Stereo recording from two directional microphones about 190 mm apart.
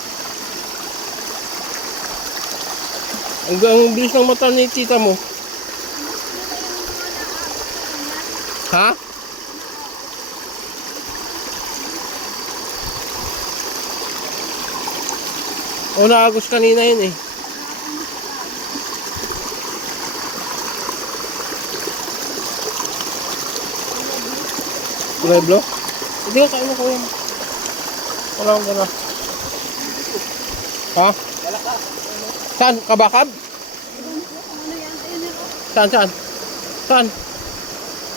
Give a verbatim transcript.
Ang, ang bilis ng mata ni tita mo. Ha? O, naagos kanina yun eh. Pueblo? Hindi ka kain ko yun. Wala akong gana. Ha? Wala ka. Saan? Kabakab? Saan? Saan? Saan?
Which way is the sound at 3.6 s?
45° left (ahead or behind).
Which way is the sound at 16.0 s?
45° left (ahead or behind).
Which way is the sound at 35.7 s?
45° left (ahead or behind).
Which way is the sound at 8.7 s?
45° left (ahead or behind).